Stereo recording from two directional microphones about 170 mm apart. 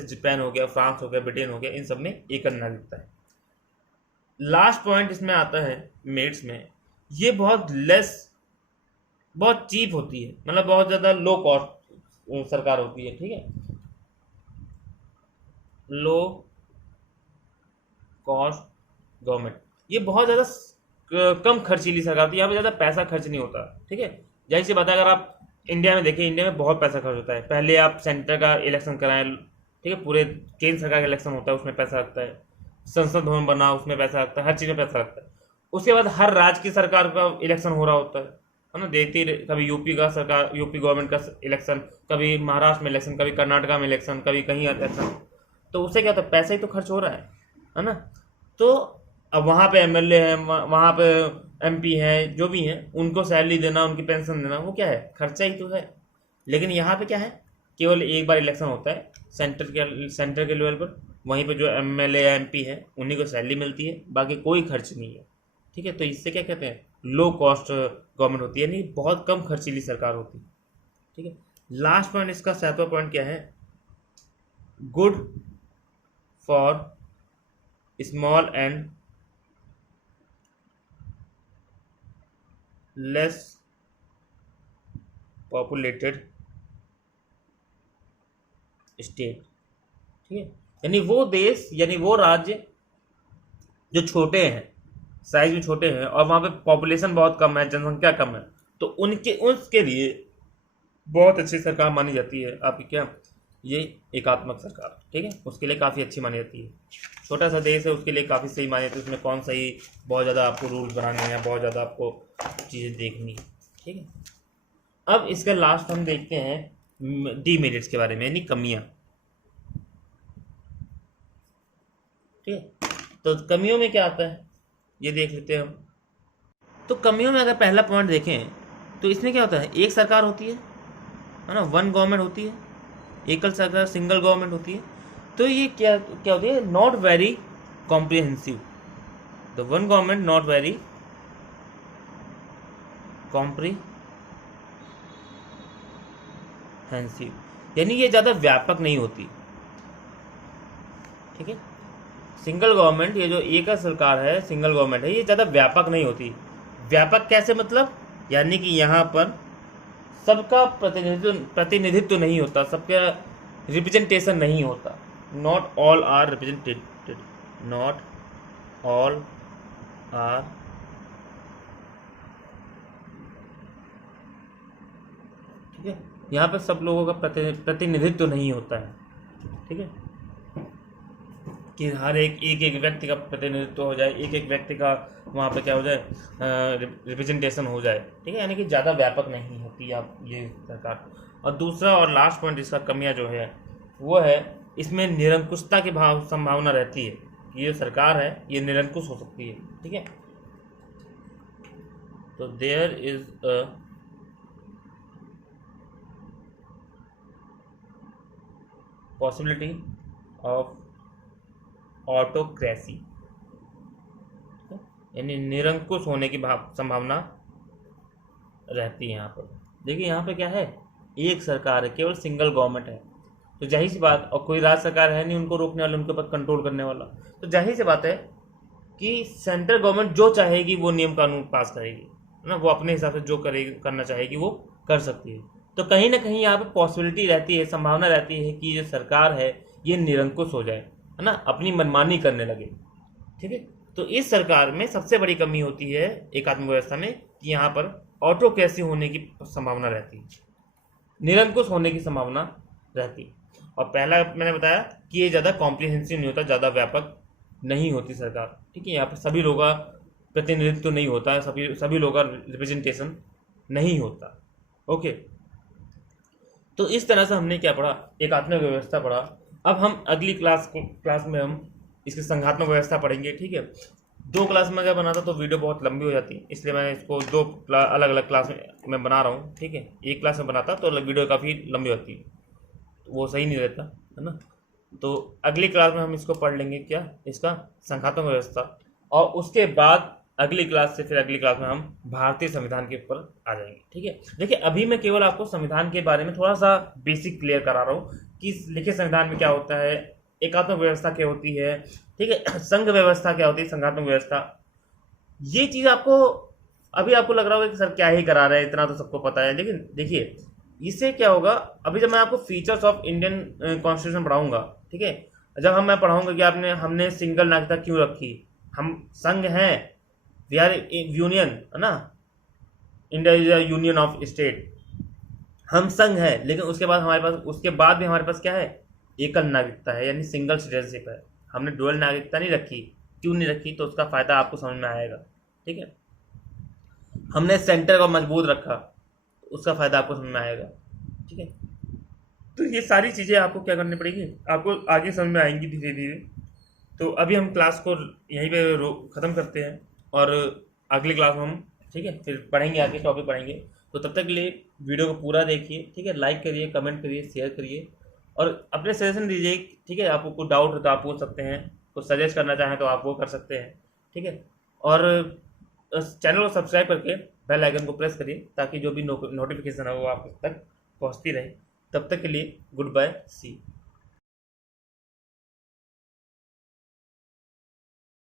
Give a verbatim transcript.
Japan हो गया, France हो गया, ब्रिटेन हो गया, इन सब में एकल नागरिकता है। लास्ट पॉइंट इसमें आता है मेरिट्स में, ये बहुत लेस, बहुत चीप होती है, मतलब बहुत ज़्यादा लो कॉस्ट सरकार होती है, ठीक है, लो कॉस्ट गवर्नमेंट, ये बहुत ज़्यादा कम खर्चीली सरकार होती है, यहाँ पे ज़्यादा पैसा खर्च नहीं होता, ठीक है। जाहिर सी बात है, अगर आप इंडिया में देखें, इंडिया में बहुत पैसा खर्च होता है, पहले आप सेंटर का इलेक्शन कराएं, ठीक है, पूरे केंद्र सरकार का इलेक्शन होता है, उसमें पैसा लगता है, संसद भवन बना उसमें पैसा लगता है, हर चीज़ में पैसा लगता है। उसके बाद हर राज्य की सरकार का इलेक्शन हो रहा होता है, है ना, देखती, कभी यूपी का सरकार, यूपी गवर्नमेंट का इलेक्शन, कभी महाराष्ट्र में इलेक्शन, कभी कर्नाटका में इलेक्शन, कभी कहीं इलेक्शन, तो उससे क्या होता है, पैसा ही तो खर्च हो रहा है, है ना। तो अब वहाँ पे एमएलए हैं, वहाँ पे एमपी हैं, जो भी हैं, उनको सैलरी देना, उनकी पेंशन देना, वो क्या है, खर्चा ही तो है। लेकिन यहाँ पे क्या है, केवल एक बार इलेक्शन होता है सेंटर के सेंटर के लेवल पर, वहीं पे जो एमएलए या एमपी है उन्हीं को सैलरी मिलती है, बाकी कोई खर्च नहीं है, ठीक है। तो इससे क्या कहते हैं, लो कॉस्ट गवर्नमेंट होती है, यानी बहुत कम खर्चीली सरकार होती है, ठीक है। लास्ट पॉइंट इसका सातवां पॉइंट क्या है, good for small and less populated state, ठीक है, यानी वो देश, यानी वो राज्य जो छोटे हैं, साइज में छोटे हैं और वहाँ पे पॉपुलेशन बहुत कम है, जनसंख्या कम है, तो उनके उसके लिए बहुत अच्छी सरकार मानी जाती है आपकी क्या, ये एकात्मक सरकार, ठीक है, उसके लिए काफ़ी अच्छी मानी जाती है। छोटा सा देश है, उसके लिए काफ़ी सही मानी जाती है, उसमें कौन सही बहुत ज़्यादा आपको रूल बनाने हैं, बहुत ज़्यादा आपको चीज़ें देखनी है, ठीक है। अब इसका लास्ट हम देखते हैं डीमेरिट्स के बारे में, यानी कमियाँ, ठीक है। तो कमियों में क्या आता है ये देख लेते हैं हम। तो कमियों में अगर पहला पॉइंट देखें तो इसमें क्या होता है, एक सरकार होती है, है ना, वन गवर्नमेंट होती है, एकल सरकार, सिंगल गवर्नमेंट होती है। तो ये क्या क्या होती है, not very comprehensive, the one government not very comprehensive, यानी ये ज़्यादा व्यापक नहीं होती, ठीक है। सिंगल गवर्नमेंट, ये जो एकल सरकार है, सिंगल गवर्नमेंट है, ये ज़्यादा व्यापक नहीं होती। व्यापक कैसे मतलब, यानी कि यहाँ पर सबका प्रतिनिधित्व प्रतिनिधित्व नहीं होता, सबका रिप्रेजेंटेशन नहीं होता, not all are represented, not all are ठीक है, यहाँ पर सब लोगों का प्रतिनिधित्व नहीं होता है, ठीक है, कि हर एक एक एक व्यक्ति का प्रतिनिधित्व हो जाए, एक एक व्यक्ति का वहाँ पे क्या हो जाए, रिप्रेजेंटेशन हो जाए, ठीक है, यानी कि ज़्यादा व्यापक नहीं होती आप ये सरकार। और दूसरा और लास्ट पॉइंट इसका कमियाँ जो है वो है, इसमें निरंकुशता की भाव संभावना रहती है, ये जो सरकार है ये निरंकुश हो सकती है, ठीक है। तो there is a possibility of autocracy, यानी निरंकुश होने की संभावना रहती है यहाँ पर। देखिए यहाँ पे क्या है, एक सरकार है, केवल सिंगल गवर्नमेंट है, तो जाहिर सी बात, और कोई राज्य सरकार है नहीं उनको रोकने वाला, उनके ऊपर कंट्रोल करने वाला, तो जाहिर सी बात है कि सेंट्रल गवर्नमेंट जो चाहेगी वो नियम कानून पास करेगी, है ना, वो अपने हिसाब से जो करेगी करना चाहेगी वो कर सकती है। तो कहीं ना कहीं यहाँ पे पॉसिबिलिटी रहती है, संभावना रहती है कि जो सरकार है ये निरंकुश हो जाए, है ना, अपनी मनमानी करने लगे। ठीक है, तो इस सरकार में सबसे बड़ी कमी होती है एकात्मक व्यवस्था में कि यहाँ पर ऑटोक्रेसी होने की संभावना रहती है, निरंकुश होने की संभावना रहती है। और पहला मैंने बताया कि ये ज़्यादा कॉम्प्रिहेंसिव नहीं होता, ज़्यादा व्यापक नहीं होती सरकार। ठीक है, यहाँ पर सभी लोगों का प्रतिनिधित्व तो नहीं होता है, सभी सभी लोगों का रिप्रेजेंटेशन नहीं होता। ओके, तो इस तरह से हमने क्या पढ़ा, एकात्मक व्यवस्था पढ़ा। अब हम अगली क्लास क्लास में हम इसकी संघात्मक व्यवस्था पढ़ेंगे। ठीक है, दो क्लास में अगर बनाता तो वीडियो बहुत लंबी हो जाती है, इसलिए मैं इसको दो अलग अलग क्लास में मैं बना रहा हूँ। ठीक है, एक क्लास में बनाता तो वीडियो काफ़ी लंबी होती है, वो सही नहीं रहता, है ना। तो अगली क्लास में हम इसको पढ़ लेंगे, क्या, इसका संघात्मक व्यवस्था, और उसके बाद अगली क्लास से फिर अगली क्लास में हम भारतीय संविधान के ऊपर आ जाएंगे। ठीक है, देखिए अभी मैं केवल आपको संविधान के बारे में थोड़ा सा बेसिक क्लियर करा रहा हूँ कि लिखित संविधान में क्या होता है, एकात्मक व्यवस्था क्या होती है, ठीक है, संघ व्यवस्था क्या होती है, संघात्मक व्यवस्था। ये चीज़ आपको अभी आपको लग रहा होगा कि सर क्या ही करा रहे हैं, इतना तो सबको पता है, लेकिन देखिए इससे क्या होगा, अभी जब मैं आपको फीचर्स ऑफ इंडियन कॉन्स्टिट्यूशन पढ़ाऊंगा, ठीक है, जब हम मैं पढ़ाऊंगा कि आपने हमने सिंगल नागरिकता क्यों रखी, हम संघ हैं, वी आर यूनियन, है ना, India is a union of state, हम संघ है, लेकिन उसके बाद हमारे पास उसके बाद भी हमारे पास क्या है, एकल नागरिकता है, यानी सिंगल सिटीजनशिप है। हमने डुअल नागरिकता नहीं रखी, क्यों नहीं रखी, तो उसका फायदा आपको समझ में आएगा। ठीक है, हमने सेंटर को मजबूत रखा, उसका फायदा आपको समझ में आएगा। ठीक है, तो ये सारी चीज़ें आपको क्या करनी पड़ेगी, आपको आगे समझ में आएंगी धीरे धीरे। तो अभी हम क्लास को यहीं पे ख़त्म करते हैं और अगली क्लास में हम, ठीक है, फिर पढ़ेंगे, आगे टॉपिक पढ़ेंगे। तो तब तक के लिए वीडियो को पूरा देखिए, ठीक है, लाइक करिए, कमेंट करिए, शेयर करिए और अपने सजेशन दीजिए। ठीक है, आपको कोई डाउट हो तो आप पूछ सकते हैं, कुछ सजेस्ट करना चाहें तो आप वो कर सकते हैं। ठीक है, और चैनल को सब्सक्राइब करके बेल आइकन को प्रेस करिए ताकि जो भी नोटिफिकेशन है वो आप तक पहुंचती रहे। तब तक के लिए गुड बाय, सी।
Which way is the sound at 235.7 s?
35° right (ahead or behind).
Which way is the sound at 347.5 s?
70° right (ahead or behind).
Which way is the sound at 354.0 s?
30° right (ahead or behind).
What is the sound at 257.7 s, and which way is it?
Speech, 35° right (ahead or behind).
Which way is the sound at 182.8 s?
30° right (ahead or behind).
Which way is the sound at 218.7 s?
40° right (ahead or behind).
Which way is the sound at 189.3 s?
20° right (ahead or behind).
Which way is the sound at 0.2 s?
50° right (ahead or behind).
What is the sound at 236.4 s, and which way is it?
Speech, 25° right (ahead or behind).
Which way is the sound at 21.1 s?
25° right (ahead or behind).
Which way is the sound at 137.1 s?
35° right (ahead or behind).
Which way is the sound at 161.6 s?
40° right (ahead or behind).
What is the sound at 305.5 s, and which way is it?
Speech, 10° right (ahead or behind).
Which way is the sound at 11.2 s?
30° right (ahead or behind).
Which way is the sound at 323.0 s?
15° right (ahead or behind).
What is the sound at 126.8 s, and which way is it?
A man's voice, 70° right (ahead or behind).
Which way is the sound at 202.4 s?
50° right (ahead or behind).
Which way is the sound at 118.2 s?
90° right.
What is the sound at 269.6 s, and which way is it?
Speech, 35° right (ahead or behind).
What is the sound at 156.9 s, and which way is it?
A man's voice, 60° right (ahead or behind).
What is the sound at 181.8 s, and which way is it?
A man's voice, 50° right (ahead or behind).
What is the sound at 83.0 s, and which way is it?
Speech, 50° right (ahead or behind).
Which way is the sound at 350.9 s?
45° right (ahead or behind).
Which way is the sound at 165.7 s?
45° right (ahead or behind).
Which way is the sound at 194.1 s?
30° right (ahead or behind).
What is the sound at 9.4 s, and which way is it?
A man's voice, 60° right (ahead or behind).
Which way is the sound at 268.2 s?
20° right (ahead or behind).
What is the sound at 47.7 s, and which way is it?
Speech, 30° right (ahead or behind).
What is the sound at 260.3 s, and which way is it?
A man's voice, 35° right (ahead or behind).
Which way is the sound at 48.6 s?
55° right (ahead or behind).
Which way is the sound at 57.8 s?
35° right (ahead or behind).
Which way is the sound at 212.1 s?
45° right (ahead or behind).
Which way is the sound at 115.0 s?
40° right (ahead or behind).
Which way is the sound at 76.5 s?
55° right (ahead or behind).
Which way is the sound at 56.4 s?
45° right (ahead or behind).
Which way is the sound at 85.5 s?
50° right (ahead or behind).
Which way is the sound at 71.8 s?
60° right (ahead or behind).